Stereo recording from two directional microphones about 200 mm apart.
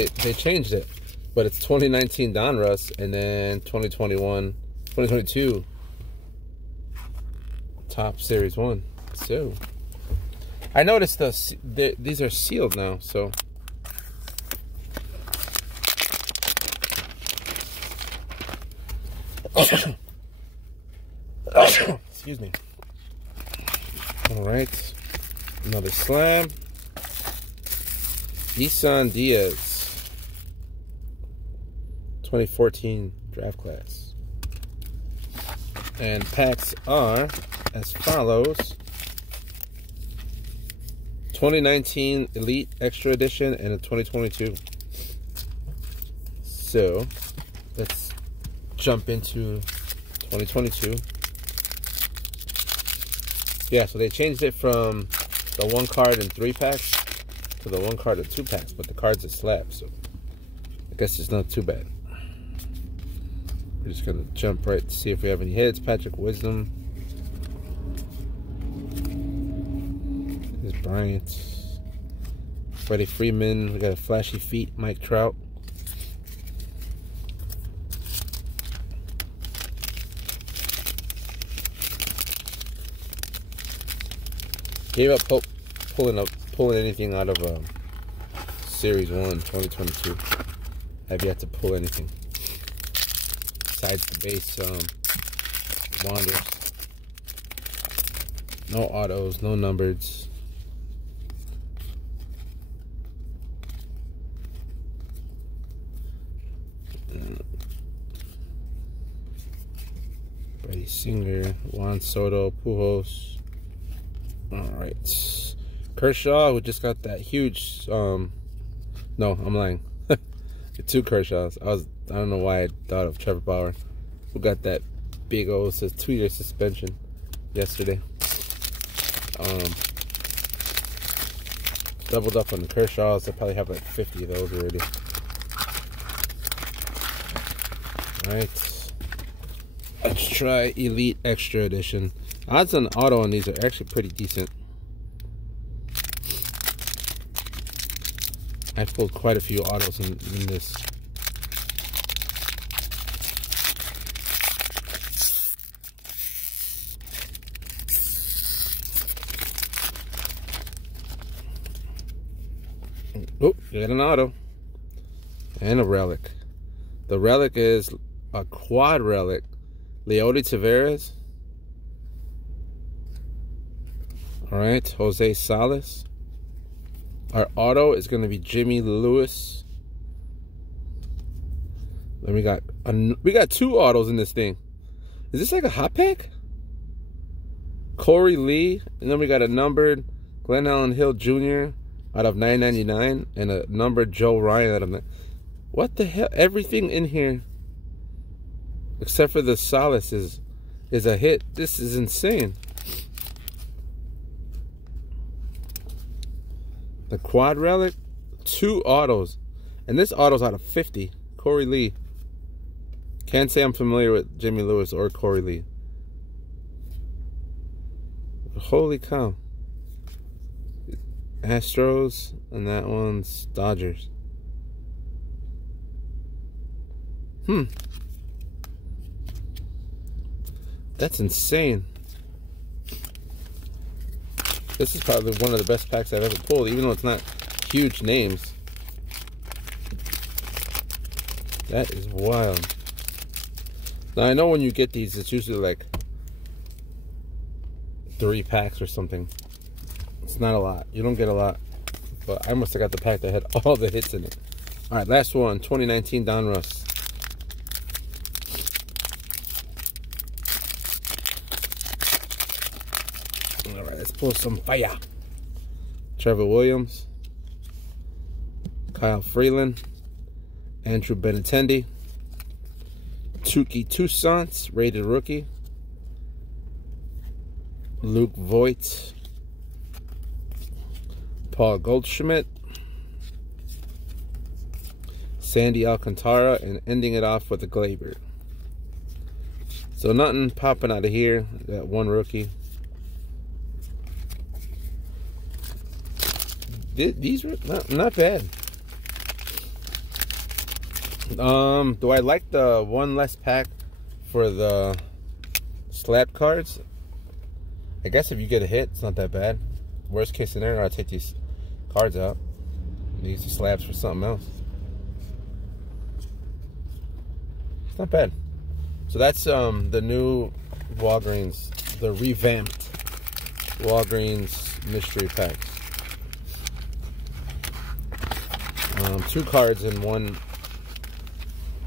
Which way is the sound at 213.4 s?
25° left (ahead or behind).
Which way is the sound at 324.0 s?
25° left (ahead or behind).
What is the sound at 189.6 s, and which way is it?
Speech, 30° left (ahead or behind).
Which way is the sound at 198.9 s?
30° left (ahead or behind).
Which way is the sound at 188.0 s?
30° left (ahead or behind).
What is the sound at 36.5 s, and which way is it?
Speech, 15° left (ahead or behind).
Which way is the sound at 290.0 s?
25° left (ahead or behind).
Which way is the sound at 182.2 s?
30° left (ahead or behind).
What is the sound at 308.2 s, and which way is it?
Speech, 25° left (ahead or behind).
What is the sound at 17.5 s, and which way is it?
Crumpling, 50° right (ahead or behind).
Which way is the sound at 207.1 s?
30° left (ahead or behind).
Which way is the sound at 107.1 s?
35° left (ahead or behind).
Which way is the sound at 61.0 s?
30° left (ahead or behind).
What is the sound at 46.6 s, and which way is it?
Speech, 35° left (ahead or behind).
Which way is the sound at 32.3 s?
30° left (ahead or behind).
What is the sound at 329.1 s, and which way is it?
Speech, 25° left (ahead or behind).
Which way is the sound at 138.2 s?
25° left (ahead or behind).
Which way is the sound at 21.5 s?
20° left (ahead or behind).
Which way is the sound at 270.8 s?
30° left (ahead or behind).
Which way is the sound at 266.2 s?
35° left (ahead or behind).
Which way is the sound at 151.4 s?
Centre (ahead or behind).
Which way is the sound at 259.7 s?
15° left (ahead or behind).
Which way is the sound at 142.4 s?
30° left (ahead or behind).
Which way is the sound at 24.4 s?
35° left (ahead or behind).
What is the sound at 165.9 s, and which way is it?
Speech, 30° left (ahead or behind).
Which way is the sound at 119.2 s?
30° left (ahead or behind).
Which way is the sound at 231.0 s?
30° left (ahead or behind).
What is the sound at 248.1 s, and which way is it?
Speech, 30° left (ahead or behind).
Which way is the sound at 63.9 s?
25° left (ahead or behind).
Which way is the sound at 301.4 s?
35° left (ahead or behind).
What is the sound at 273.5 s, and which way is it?
Speech, 30° left (ahead or behind).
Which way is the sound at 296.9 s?
30° left (ahead or behind).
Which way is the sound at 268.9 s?
25° left (ahead or behind).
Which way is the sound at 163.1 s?
35° left (ahead or behind).